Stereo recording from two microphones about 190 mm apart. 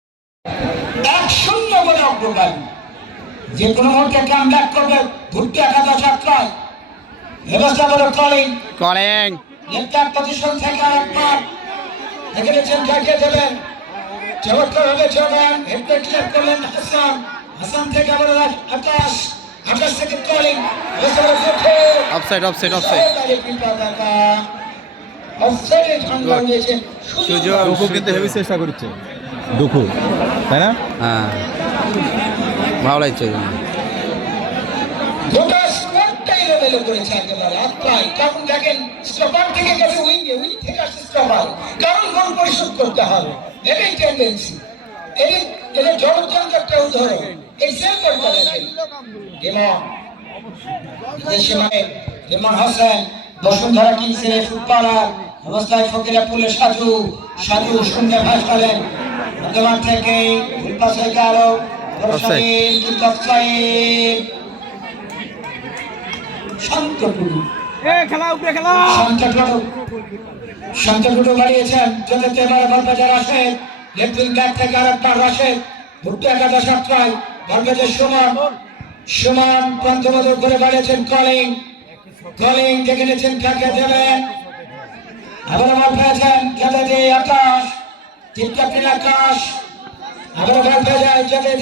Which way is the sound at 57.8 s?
45° left (ahead or behind).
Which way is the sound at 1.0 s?
55° left (ahead or behind).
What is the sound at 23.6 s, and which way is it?
Speech, 45° left (ahead or behind).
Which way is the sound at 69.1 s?
40° left (ahead or behind).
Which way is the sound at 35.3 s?
50° left (ahead or behind).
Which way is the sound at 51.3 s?
55° left (ahead or behind).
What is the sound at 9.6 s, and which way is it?
Speech, 35° left (ahead or behind).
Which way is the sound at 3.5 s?
50° left (ahead or behind).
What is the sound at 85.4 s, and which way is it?
A man's voice, 50° left (ahead or behind).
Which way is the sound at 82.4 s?
60° left (ahead or behind).